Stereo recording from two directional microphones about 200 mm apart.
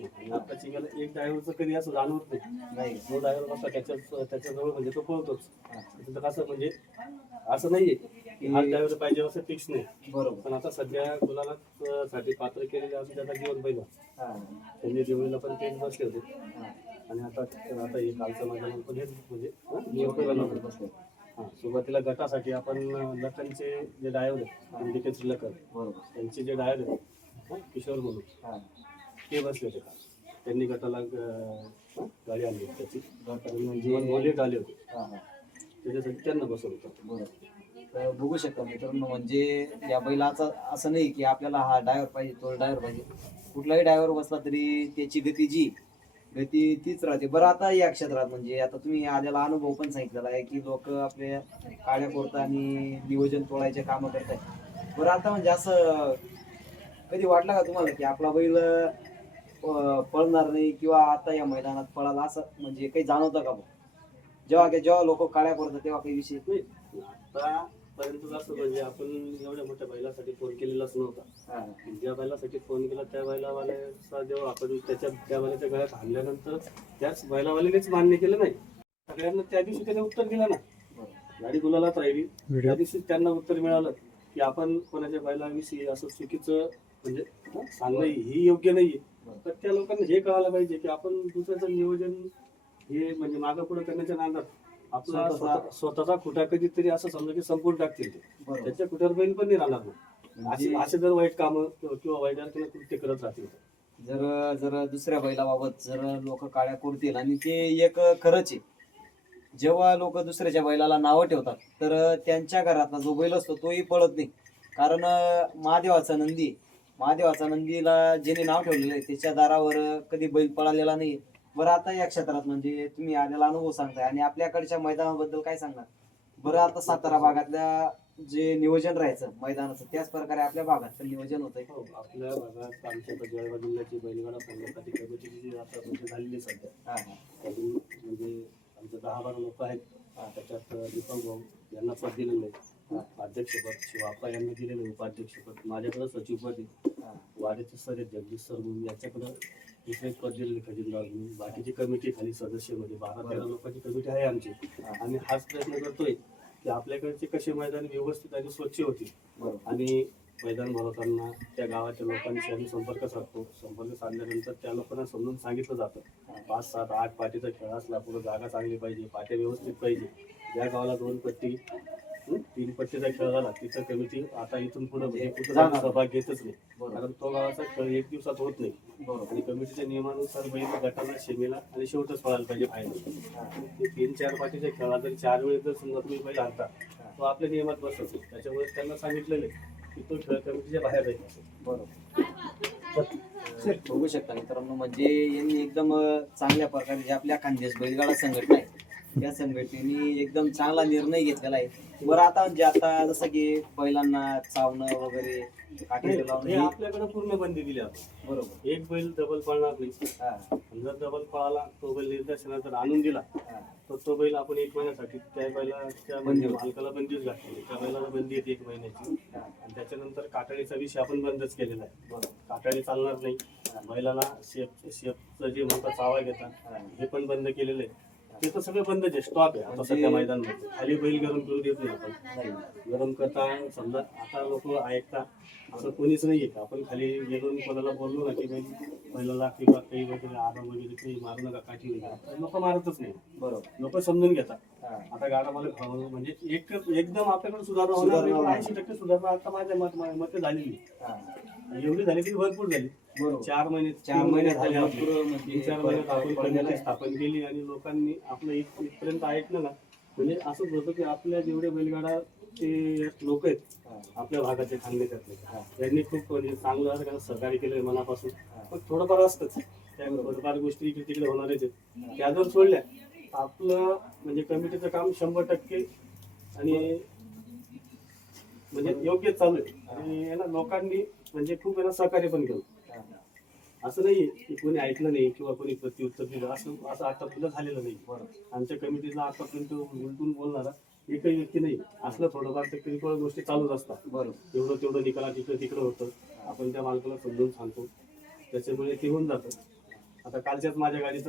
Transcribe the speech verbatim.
आताची एक ड्रायव्हरचं कधी असं जाणवत नाही. जो ड्रायव्हर असता त्याच्या त्याच्याजवळ म्हणजे तो पळतोच. कसं म्हणजे असं नाहीये की हा ड्रायव्हर पाहिजे असं फिक्स नाही. बरोबर. पण आता सध्या गुलाला साठी पात्र केलेले असं त्याचा जीवन पहिला त्यांनी देवळीला पण तेच बसले होते आणि आता आता हे कालचं माझ्या पण हेच म्हणजे बसले. हा सुरुवातीला गटासाठी आपण लखनचे जे ड्रायव्हर आहेत डिके श्रीलकर त्यांचे जे ड्रायव्हर आहेत किशोर म्हणून ते बसले होते का त्यांनी गटाला गाडी आणली त्याची बोलेट आले होते त्याच्यासाठी त्यांना बसवलं होतं. बरोबर. बघू शकता मित्रांनो म्हणजे या बैलाचा असं नाही की आपल्याला हा ड्रायव्हर पाहिजे तो ड्रायव्हर पाहिजे. कुठलाही ड्रायव्हर बसला तरी त्याची गती जी गती तीच राहते. बरं आता या क्षेत्रात म्हणजे आता तुम्ही आलेला अनुभव पण सांगितलेला आहे की लोक आपल्या काड्या कोरतात आणि नियोजन तोडायचे कामं करतात. बरं आता म्हणजे असं कधी वाटलं का तुम्हाला की आपला बैल पळणार नाही किंवा आता या मैदानात पळाला असं म्हणजे काही जाणवतं का? जेव्हा जेव्हा लोक काड्या करतात तेव्हा काही विषय नाही. आतापर्यंत असं म्हणजे आपण एवढ्या मोठ्या बैलासाठी फोन केलेलाच नव्हता. ज्या बैलासाठी फोन केला त्या बैलावाल्याचा जेव्हा आपण त्याच्या त्या बैलाच्या गळ्यात हाणल्यानंतर त्याच बैलावाल्यानेच मान्य केलं नाही. सगळ्यांना त्या दिवशी त्याने उत्तर दिलं ना गाडी गुलालाच राहिली त्या दिवशी त्यांना उत्तर मिळालं की आपण कोणाच्या बैलाविषयी असं चुकीचं म्हणजे सांगणं ही योग्य नाहीये. तर त्या लोकांना हे कळायला पाहिजे की आपण दुसऱ्याचं नियोजन हे म्हणजे मागं पुढे करण्याच्या नादात आपला स्वतःचा खुटा कधीतरी असं समजा की संपूर्ण टाकतील ते त्याच्या खुट्यावर बैल पण नाही राहणार. असे असे जर वाईट कामं किंवा वाईट अर्थाने कृत्य करत राहतील जर जर दुसऱ्या बैलाबाबत जर लोक काड्या करतील आणि ते एक खरंच आहे. जेव्हा लोक दुसऱ्याच्या बैलाला नावं ठेवतात तर त्यांच्या घरातला जो बैल असतो तोही पळत नाही. कारण महादेवाचा नंदी महादेवाचा नंदीला ज्याने नाव ठेवलेलं आहे त्याच्या दारावर कधी बैल पळालेला नाही. बरं आता या क्षेत्रात म्हणजे तुम्ही आलेला अनुभव सांगताय आणि आपल्याकडच्या मैदानाबद्दल काय सांगणार? बरं आता सातारा भागातल्या जे नियोजन राहायचं मैदानाचं त्याच प्रकारे आपल्या भागात नियोजन होतंय. आपल्या भागात आमच्या जळगाव जिल्ह्याची बैलगाडा संघासाठी कमिटी आता झालेली सध्या म्हणजे आमचे दहा बारा लोक आहेत. त्याच्यात दीपक भाऊ यांना पद दिलेलं आहे अध्यक्षपद, शिवाप्पा यांना दिलेलं उपाध्यक्षपद, माझ्याकडे सचिवपद आहे, वाड्याचे सर आहेत जगदीश सर म्हणून याच्याकडं दुसरे पद दिलेले खजिनदार म्हणून. बाकीची कमिटी खाली सदस्य म्हणजे बारा तेरा लोकांची कमिटी आहे आमची. आम्ही हाच प्रयत्न करतोय की आपल्याकडचे कसे मैदान व्यवस्थित आणि स्वच्छ होतील आणि मैदान भरवताना त्या गावाच्या लोकांशी आम्ही संपर्क साधतो. संपर्क साधल्यानंतर त्या लोकांना समजून सांगितलं जातं पाच सात आठ पाटीचा खेळ असला पुढे जागा चांगली पाहिजे, पाट्या व्यवस्थित पाहिजे. ज्या गावाला दोन पट्टी तीन पट्टीचा खेळ झाला तिथं कमिटी आता इथून पुढे म्हणजे कुठं सहभाग घेतच नाही, कारण तो गावाचा खेळ एक दिवसात होत नाही आणि कमिटीच्या नियमानुसार बैल गटाला शेमीला आणि शेवटच पळायला पाहिजे फायनल. तीन चार पाटीच्या खेळा जर चार वेळेस जर समजा तुम्ही बैल आणता तो आपल्या नियमात बसत. त्याच्यामुळे त्यांना सांगितलेलं की तो खेळ कमिटीच्या बाहेर राहील. बरोबर बघू शकता मित्रांनो, म्हणजे यांनी एकदम चांगल्या प्रकारे जे आपल्या खानदेश बैलगाडा संघटना आहे त्या संघटनेने एकदम चांगला निर्णय घेतलेला आहे. बरं आता म्हणजे आता जसं की बैलांना चावणं वगैरे आपल्याकडे पूर्ण बंदी दिली आहे. बरोबर, एक बैल डबल पळणार नाही. जर डबल पळाला तो बैल निर्देशनात जर आणून दिला तर तो बैल आपण एक महिन्यासाठी त्या बैला त्या बंदी मालकाला बंदीच घातली. त्या बैलाला बंदी येते एक महिन्याची आणि त्याच्यानंतर काटाळीचा विषय आपण बंदच केलेला आहे. काटाळी चालणार नाही. बैलाला शेप शेपचं जे म्हणतात चावा घेतात हे पण बंद केलेलं आहे. ते तर सगळं बंदच आहे, स्टॉप आहे आता सध्या मैदानामध्ये. खाली बैल गरम करू देत नाही आपण. गरम करता समजा आता लोक ऐकता असं कोणीच नाही आहे. आपण खाली गेलो कोणाला बोललो ना की बैल बैलाला किंवा काही वगैरे आराम वगैरे काही मारू नका काठी वगैरे लोक मारतच नाही. बरोबर, लोक समजून घेतात. आता गाडा मला म्हणजे एक एकदम आपल्याकडे सुधारणा होणार ऐंशी टक्के सुधारणा आता माझ्या मत मते झालेली. एवढी झाली की भरपूर झाली. चार महिने चार महिने झाले तीन चार महिन्यात आपण कमिटी स्थापन केली आणि लोकांनी आपलं इथपर्यंत ऐकलं ना. म्हणजे असंच होतं की आपल्या जेवढे बैलगाडाचे लोक आहेत आपल्या भागाचे खानदेशातले त्यांनी खूप म्हणजे चांगलं सहकार्य केलं मनापासून. पण थोडंफार असतंच त्या थोडंफार गोष्टी इकडे तिकडे होणारच आहेत. त्या जर सोडल्या आपलं म्हणजे कमिटीचं काम शंभर टक्के आणि म्हणजे योग्य चालू आहे. आणि याला लोकांनी म्हणजे खूप याला सहकार्य पण केलं. असं नाही की कोणी ऐकलं नाही किंवा कोणी प्रत्युत्तर दिलं असं असं आतापर्यंत झालेलं नाही. आमच्या कमिटीला आतापर्यंत उलटून बोलणारा एकही व्यक्ती नाही. असलं थोडंफार तर किरकोळ गोष्टी चालूच असतात. बरोबर, एवढं तेवढं निकाला तिकडं तिकडं होतं. आपण त्या मालकाला समजून सांगतो त्याच्यामुळे ते होऊन जातं. आता कालच्याच माझ्या गाडीचं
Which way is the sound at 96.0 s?
Centre (ahead or behind).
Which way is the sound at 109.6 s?
15° left (ahead or behind).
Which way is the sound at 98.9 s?
Centre (ahead or behind).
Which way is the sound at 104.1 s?
15° left (ahead or behind).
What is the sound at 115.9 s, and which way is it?
Speech, 10° left (ahead or behind).